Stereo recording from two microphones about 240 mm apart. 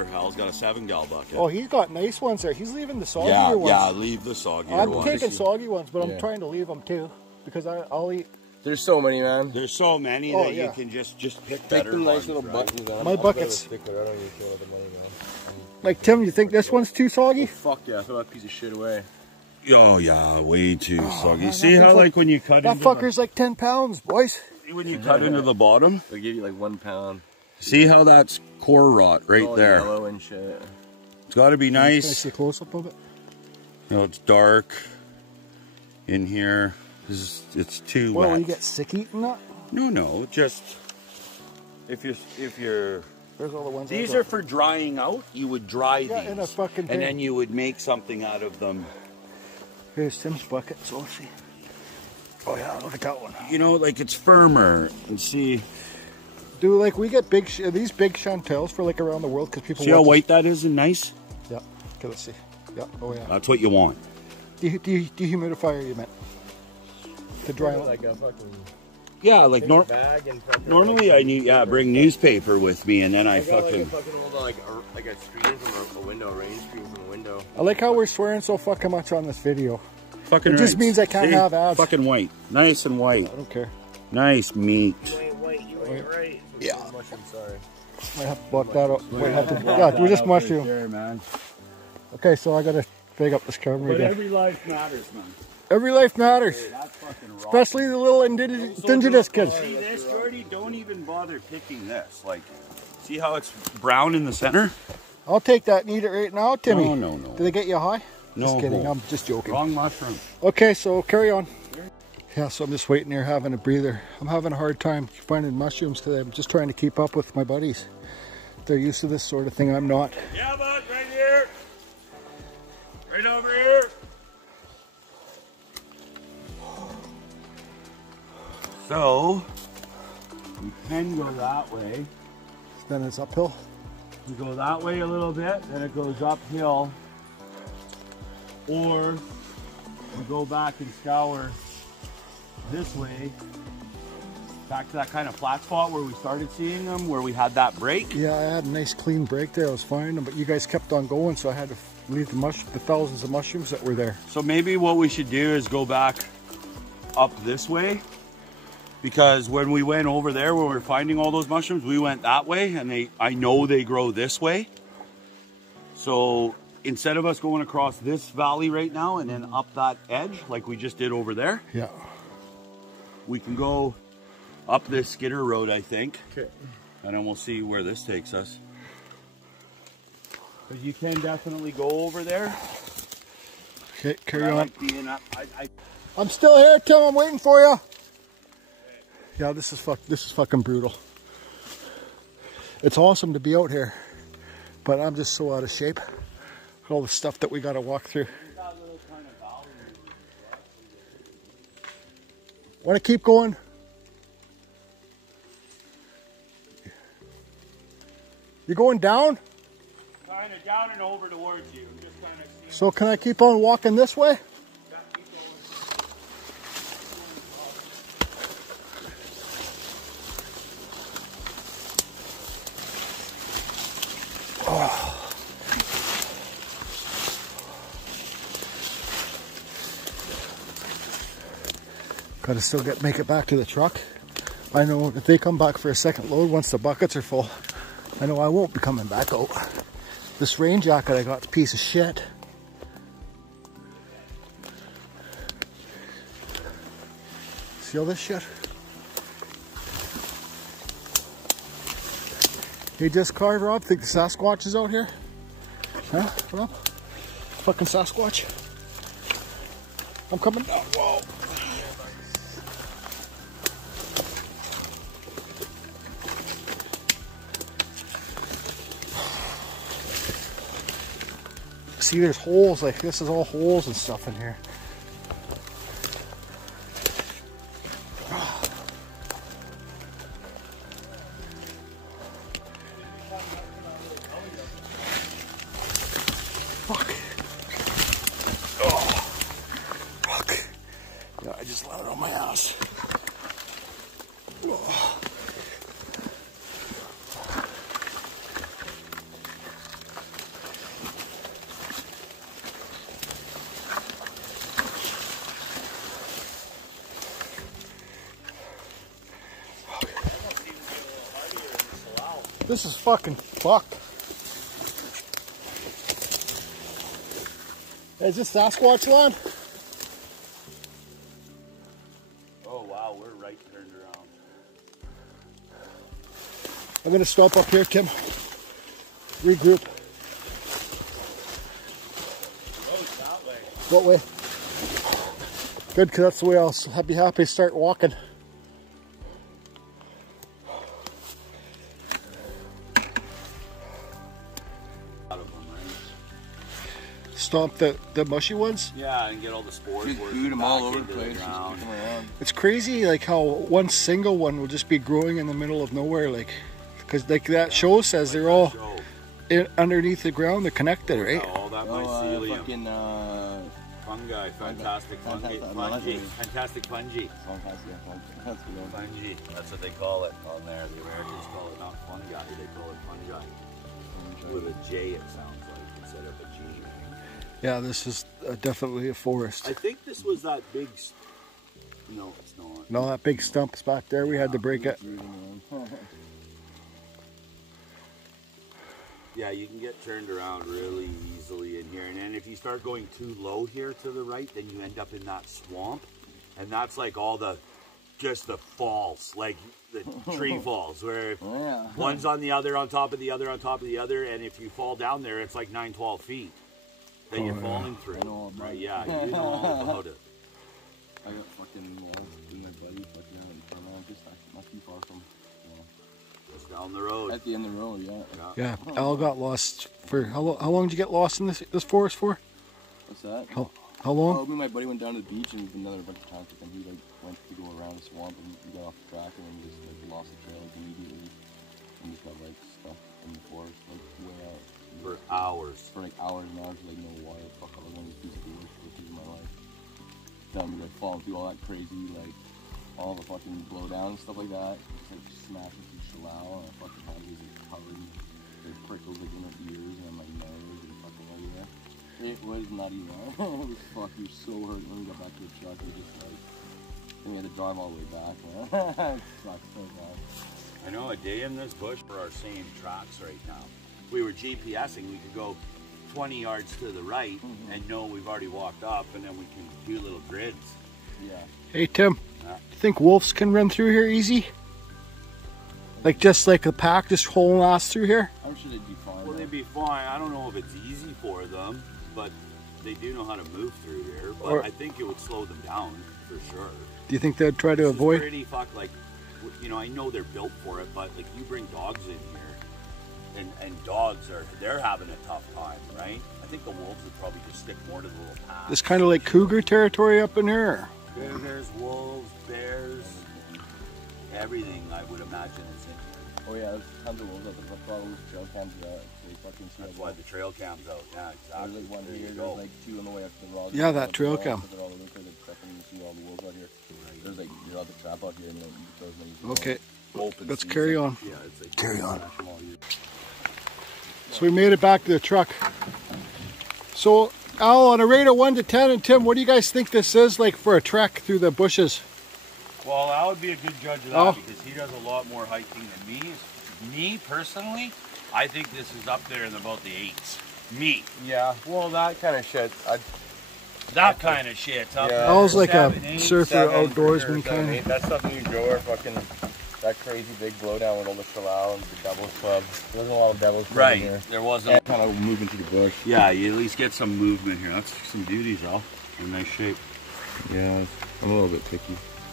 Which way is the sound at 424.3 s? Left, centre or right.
Centre.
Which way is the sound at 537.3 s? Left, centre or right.
Centre.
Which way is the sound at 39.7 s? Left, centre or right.
Left.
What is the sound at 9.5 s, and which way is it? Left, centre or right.
Speech, left.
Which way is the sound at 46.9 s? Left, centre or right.
Left.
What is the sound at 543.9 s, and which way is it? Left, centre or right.
Speech, centre.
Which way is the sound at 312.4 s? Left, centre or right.
Right.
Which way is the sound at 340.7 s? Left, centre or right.
Right.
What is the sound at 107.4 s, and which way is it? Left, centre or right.
Speech, centre.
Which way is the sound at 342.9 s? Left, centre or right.
Right.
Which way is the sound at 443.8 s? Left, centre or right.
Left.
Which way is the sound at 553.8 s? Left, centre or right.
Left.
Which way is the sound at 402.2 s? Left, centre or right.
Centre.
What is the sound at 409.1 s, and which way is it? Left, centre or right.
Speech, left.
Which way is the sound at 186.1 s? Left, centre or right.
Right.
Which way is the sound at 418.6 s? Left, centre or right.
Centre.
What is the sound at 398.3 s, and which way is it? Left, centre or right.
Speech, centre.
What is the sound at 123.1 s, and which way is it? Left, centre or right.
A man's voice, left.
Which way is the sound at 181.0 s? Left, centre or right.
Right.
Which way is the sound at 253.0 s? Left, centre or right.
Centre.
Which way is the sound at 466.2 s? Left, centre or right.
Centre.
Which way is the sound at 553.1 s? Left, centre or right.
Left.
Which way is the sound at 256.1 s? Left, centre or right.
Centre.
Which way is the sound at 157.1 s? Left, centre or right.
Centre.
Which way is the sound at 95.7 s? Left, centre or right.
Centre.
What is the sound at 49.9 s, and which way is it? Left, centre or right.
Speech, centre.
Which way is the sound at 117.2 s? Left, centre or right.
Centre.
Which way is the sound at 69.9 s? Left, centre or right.
Left.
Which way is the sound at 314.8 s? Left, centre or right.
Right.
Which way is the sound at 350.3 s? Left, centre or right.
Left.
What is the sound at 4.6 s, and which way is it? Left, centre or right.
Speech, centre.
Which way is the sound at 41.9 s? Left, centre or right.
Centre.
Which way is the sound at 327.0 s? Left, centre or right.
Right.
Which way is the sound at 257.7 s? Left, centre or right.
Right.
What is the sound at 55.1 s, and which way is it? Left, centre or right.
A man's voice, left.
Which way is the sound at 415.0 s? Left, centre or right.
Right.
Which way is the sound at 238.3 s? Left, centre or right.
Centre.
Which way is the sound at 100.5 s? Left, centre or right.
Right.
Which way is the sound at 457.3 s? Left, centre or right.
Left.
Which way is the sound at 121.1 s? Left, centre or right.
Left.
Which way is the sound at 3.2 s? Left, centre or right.
Centre.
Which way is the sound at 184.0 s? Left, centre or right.
Centre.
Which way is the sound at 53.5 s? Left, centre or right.
Left.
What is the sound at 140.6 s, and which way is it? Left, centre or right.
Speech, centre.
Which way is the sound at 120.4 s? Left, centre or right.
Left.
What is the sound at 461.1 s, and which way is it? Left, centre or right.
Speech, centre.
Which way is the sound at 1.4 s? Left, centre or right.
Centre.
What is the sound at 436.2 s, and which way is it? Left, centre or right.
Speech, left.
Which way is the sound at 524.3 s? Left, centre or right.
Centre.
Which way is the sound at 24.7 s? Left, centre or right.
Centre.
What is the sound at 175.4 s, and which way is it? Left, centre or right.
Speech, right.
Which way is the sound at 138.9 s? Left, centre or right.
Left.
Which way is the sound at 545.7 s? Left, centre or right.
Centre.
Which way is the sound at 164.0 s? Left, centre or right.
Centre.